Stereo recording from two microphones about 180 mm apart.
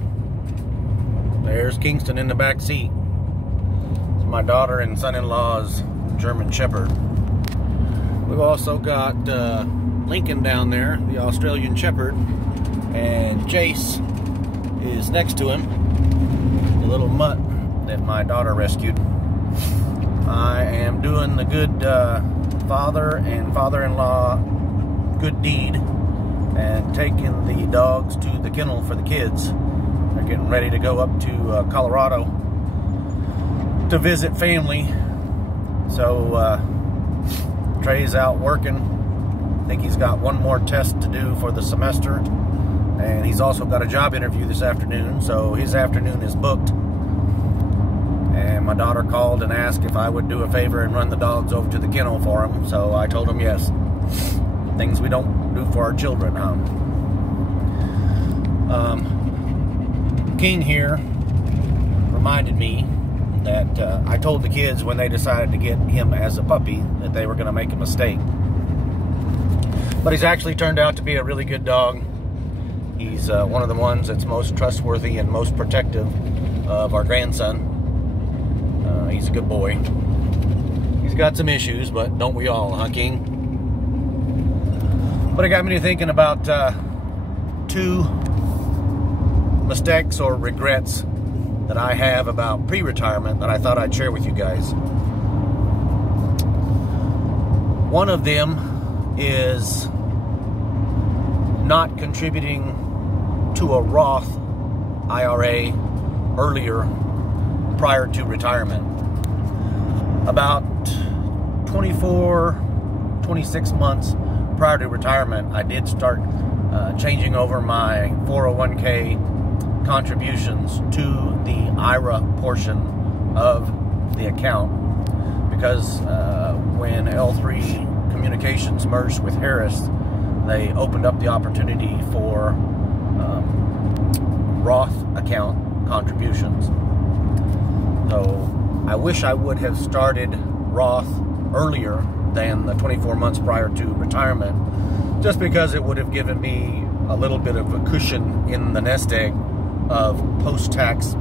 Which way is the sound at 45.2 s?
10° right (ahead or behind).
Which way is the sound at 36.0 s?
10° right (ahead or behind).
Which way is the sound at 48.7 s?
10° right (ahead or behind).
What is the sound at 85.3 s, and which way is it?
Speech, 10° right (ahead or behind).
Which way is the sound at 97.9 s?
15° right (ahead or behind).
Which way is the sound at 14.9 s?
25° right (ahead or behind).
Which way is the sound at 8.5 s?
30° right (ahead or behind).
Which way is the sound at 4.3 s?
20° right (ahead or behind).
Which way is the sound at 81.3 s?
30° right (ahead or behind).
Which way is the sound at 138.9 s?
15° right (ahead or behind).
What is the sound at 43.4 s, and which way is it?
Speech, 15° right (ahead or behind).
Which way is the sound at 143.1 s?
15° right (ahead or behind).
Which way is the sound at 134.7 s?
15° right (ahead or behind).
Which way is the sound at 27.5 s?
15° right (ahead or behind).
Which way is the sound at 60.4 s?
30° right (ahead or behind).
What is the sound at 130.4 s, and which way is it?
Speech, 10° right (ahead or behind).